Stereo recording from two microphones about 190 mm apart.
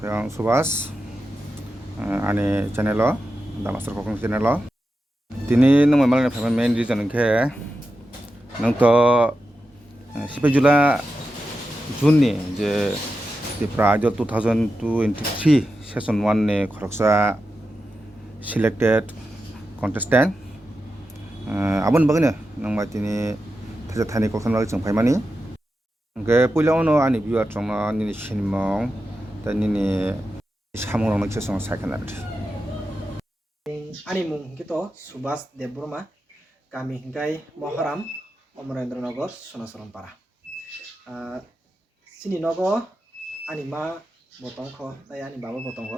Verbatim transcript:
Yang Subas ani channel da master kokong channel tini nang mamal na family main reason ke nang to sipejula June ni je di prajo two thousand twenty-three session one ne khoroksa selected contestant abon bagane nang ma tini thaja thani kokon bag jong phaimani ke puilo no ani viewer chongma ni sinmong tani ni samong nak sesong sakana bati ani mung kito Subas Debroma kami hinggai Moharam Omorendranagar Sonasorampara sini nogo ani ma botongko tay ani baba botongko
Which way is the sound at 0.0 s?
15° right (ahead or behind).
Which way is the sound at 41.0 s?
5° right (ahead or behind).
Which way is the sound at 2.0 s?
10° right (ahead or behind).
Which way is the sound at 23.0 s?
15° right (ahead or behind).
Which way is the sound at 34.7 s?
5° right (ahead or behind).